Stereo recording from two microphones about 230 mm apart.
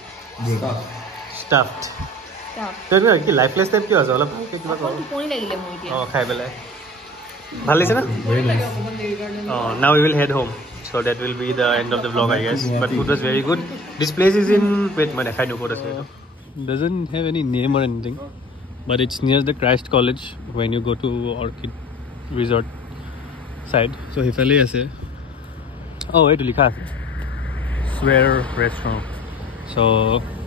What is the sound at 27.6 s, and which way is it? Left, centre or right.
Speech, centre.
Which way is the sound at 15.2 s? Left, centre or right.
Centre.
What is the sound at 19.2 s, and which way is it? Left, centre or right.
Speech, left.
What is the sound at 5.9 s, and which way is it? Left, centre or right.
A man's voice, centre.